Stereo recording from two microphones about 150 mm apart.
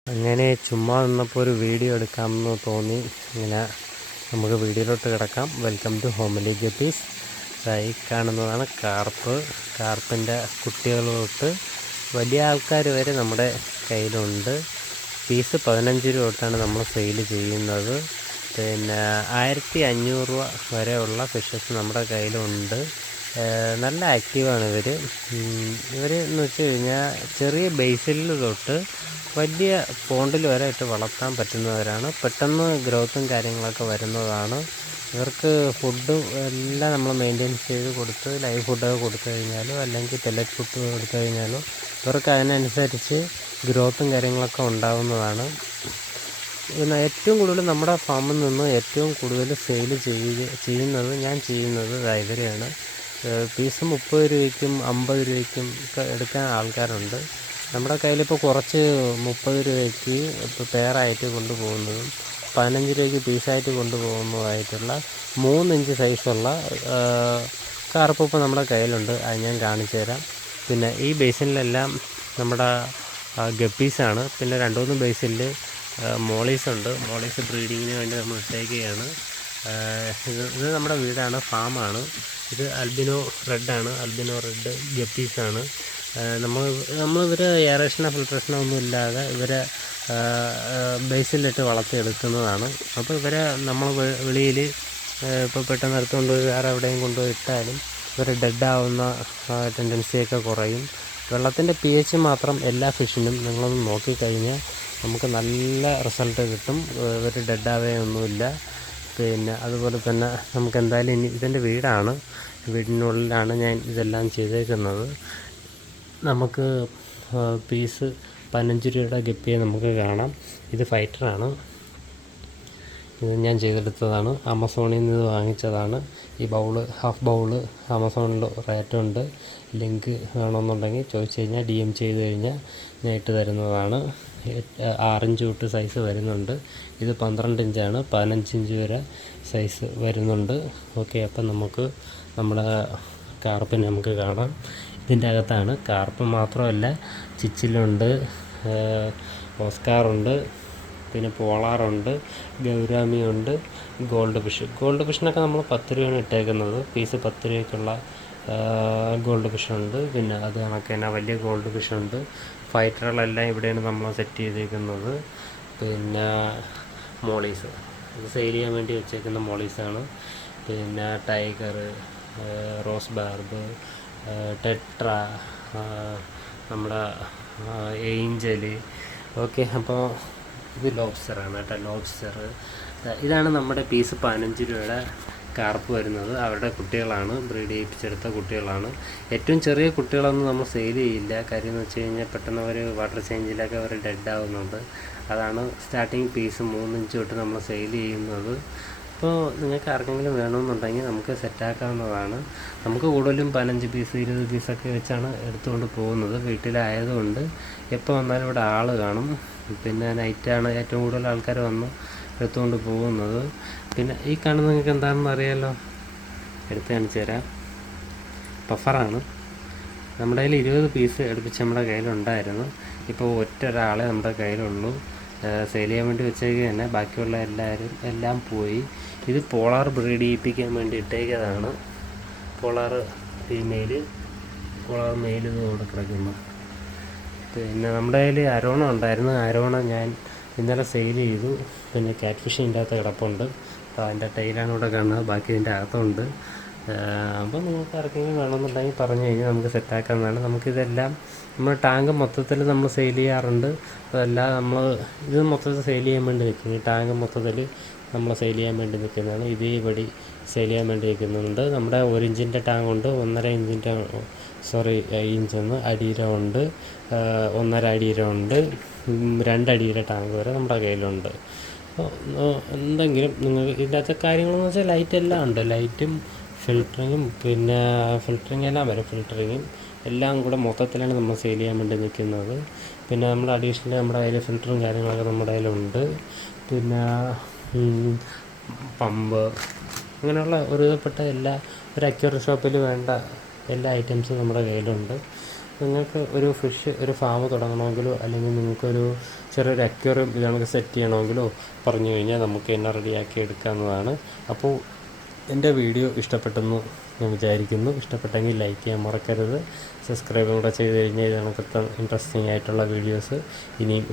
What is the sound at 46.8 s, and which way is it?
Speech, 20° left (ahead or behind).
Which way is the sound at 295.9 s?
20° left (ahead or behind).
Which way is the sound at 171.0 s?
35° left (ahead or behind).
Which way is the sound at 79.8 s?
10° left (ahead or behind).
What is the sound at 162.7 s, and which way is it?
Speech, 25° left (ahead or behind).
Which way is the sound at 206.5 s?
15° left (ahead or behind).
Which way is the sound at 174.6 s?
30° left (ahead or behind).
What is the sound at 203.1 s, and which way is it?
Speech, 15° left (ahead or behind).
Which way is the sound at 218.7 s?
10° left (ahead or behind).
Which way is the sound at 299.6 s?
25° left (ahead or behind).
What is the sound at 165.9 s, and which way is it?
Speech, 35° left (ahead or behind).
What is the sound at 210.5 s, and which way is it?
Speech, 5° left (ahead or behind).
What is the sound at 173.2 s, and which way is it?
Speech, 40° left (ahead or behind).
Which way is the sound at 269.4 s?
45° left (ahead or behind).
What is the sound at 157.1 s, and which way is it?
Speech, 40° left (ahead or behind).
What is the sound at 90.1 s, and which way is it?
Speech, 20° left (ahead or behind).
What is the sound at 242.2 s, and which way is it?
Speech, 35° left (ahead or behind).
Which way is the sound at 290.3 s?
15° left (ahead or behind).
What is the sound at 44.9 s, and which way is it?
Speech, 15° left (ahead or behind).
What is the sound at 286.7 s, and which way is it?
Speech, 25° left (ahead or behind).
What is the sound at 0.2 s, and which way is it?
Speech, 15° left (ahead or behind).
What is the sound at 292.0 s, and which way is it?
Speech, 30° left (ahead or behind).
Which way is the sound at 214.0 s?
Centre (ahead or behind).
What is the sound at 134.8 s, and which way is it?
Speech, 40° left (ahead or behind).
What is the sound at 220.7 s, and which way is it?
Speech, 15° left (ahead or behind).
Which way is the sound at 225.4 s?
5° left (ahead or behind).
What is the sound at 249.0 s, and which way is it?
Speech, 15° left (ahead or behind).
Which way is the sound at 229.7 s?
5° right (ahead or behind).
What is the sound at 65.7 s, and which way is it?
Speech, 25° left (ahead or behind).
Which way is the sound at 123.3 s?
40° left (ahead or behind).